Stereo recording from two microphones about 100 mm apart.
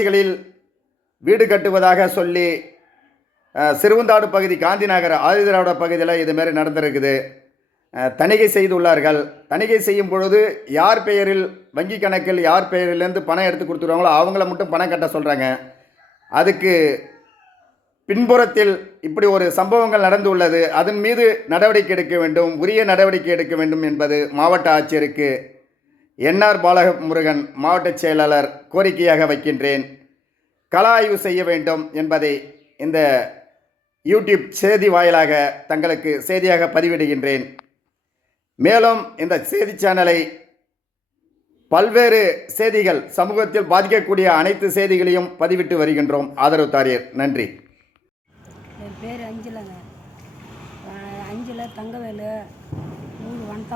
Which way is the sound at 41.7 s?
20° right (ahead or behind).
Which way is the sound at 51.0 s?
5° right (ahead or behind).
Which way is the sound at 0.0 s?
20° right (ahead or behind).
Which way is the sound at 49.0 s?
Centre (ahead or behind).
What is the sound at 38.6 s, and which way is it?
A man's voice, 20° right (ahead or behind).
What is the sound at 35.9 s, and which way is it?
A man's voice, 20° right (ahead or behind).